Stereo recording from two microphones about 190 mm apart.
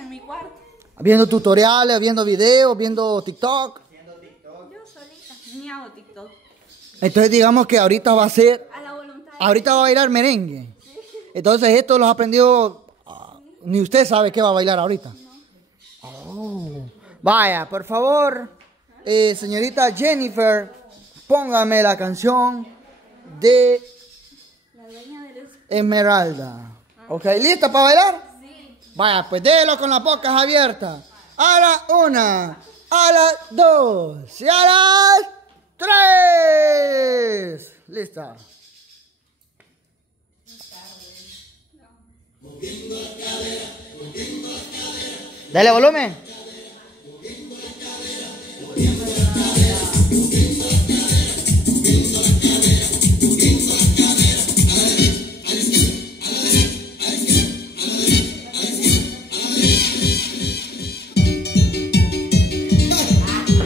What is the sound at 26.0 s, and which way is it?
Speech, 20° right (ahead or behind).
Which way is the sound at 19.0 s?
25° right (ahead or behind).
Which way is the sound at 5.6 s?
5° left (ahead or behind).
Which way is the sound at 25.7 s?
30° right (ahead or behind).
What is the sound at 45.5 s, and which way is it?
Speech, 5° left (ahead or behind).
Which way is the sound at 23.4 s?
20° right (ahead or behind).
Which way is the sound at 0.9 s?
10° right (ahead or behind).